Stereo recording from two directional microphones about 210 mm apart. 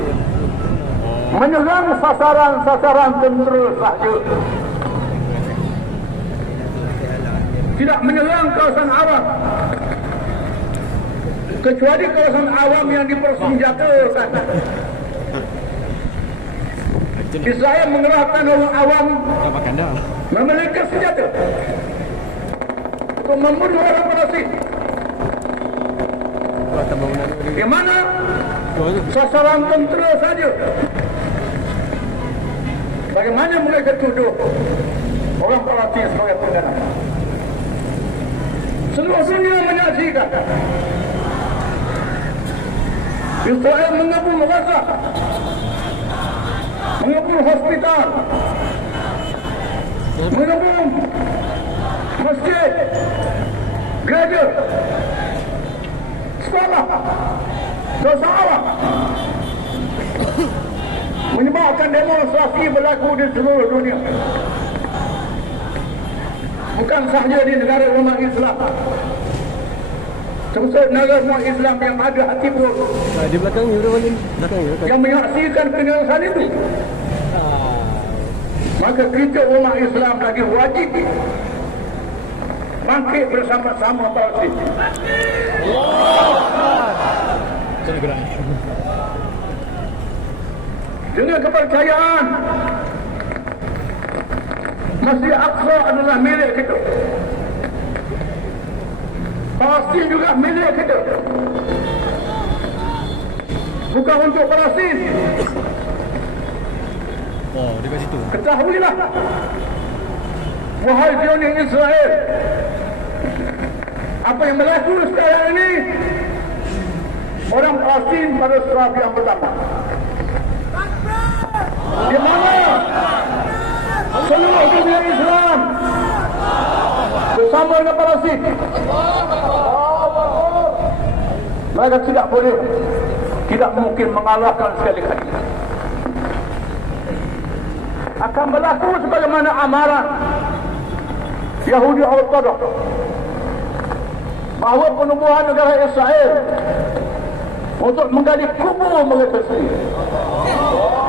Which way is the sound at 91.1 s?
50° right (ahead or behind).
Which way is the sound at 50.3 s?
55° right (ahead or behind).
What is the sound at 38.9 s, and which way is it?
A man's voice, 50° right (ahead or behind).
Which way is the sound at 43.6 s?
50° right (ahead or behind).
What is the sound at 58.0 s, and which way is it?
A man's voice, 45° right (ahead or behind).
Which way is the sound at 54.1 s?
55° right (ahead or behind).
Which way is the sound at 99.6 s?
50° right (ahead or behind).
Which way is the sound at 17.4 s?
55° right (ahead or behind).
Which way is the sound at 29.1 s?
55° right (ahead or behind).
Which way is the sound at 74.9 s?
50° right (ahead or behind).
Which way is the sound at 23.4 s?
55° right (ahead or behind).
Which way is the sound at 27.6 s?
55° right (ahead or behind).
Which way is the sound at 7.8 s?
50° right (ahead or behind).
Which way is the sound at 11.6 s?
55° right (ahead or behind).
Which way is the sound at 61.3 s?
40° right (ahead or behind).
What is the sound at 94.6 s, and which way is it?
A man's voice, 50° right (ahead or behind).